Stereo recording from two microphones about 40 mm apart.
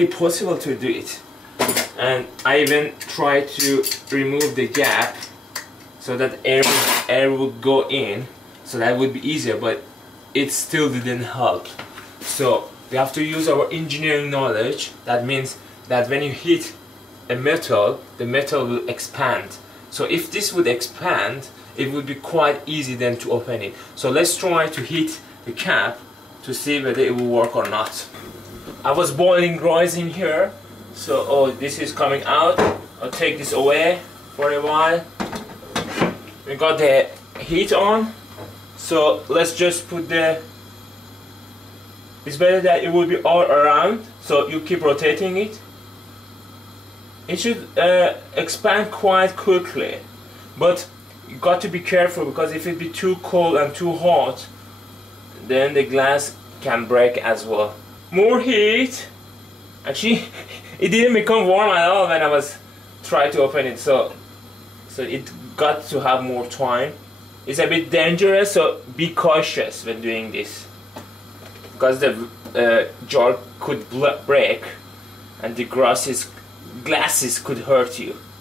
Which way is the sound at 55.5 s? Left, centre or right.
Centre.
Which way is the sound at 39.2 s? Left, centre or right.
Centre.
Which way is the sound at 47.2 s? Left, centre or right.
Centre.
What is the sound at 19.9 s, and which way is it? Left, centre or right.
Speech, centre.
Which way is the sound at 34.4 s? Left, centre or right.
Centre.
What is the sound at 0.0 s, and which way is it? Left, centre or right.
Speech, centre.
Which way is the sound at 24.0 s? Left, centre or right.
Centre.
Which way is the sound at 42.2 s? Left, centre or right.
Centre.